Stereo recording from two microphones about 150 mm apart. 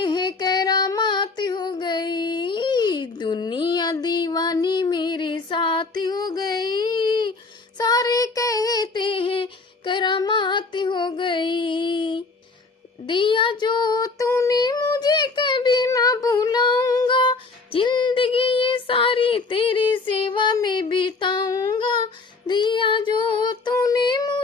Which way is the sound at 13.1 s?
35° left (ahead or behind).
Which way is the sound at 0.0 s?
30° left (ahead or behind).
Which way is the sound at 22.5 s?
30° left (ahead or behind).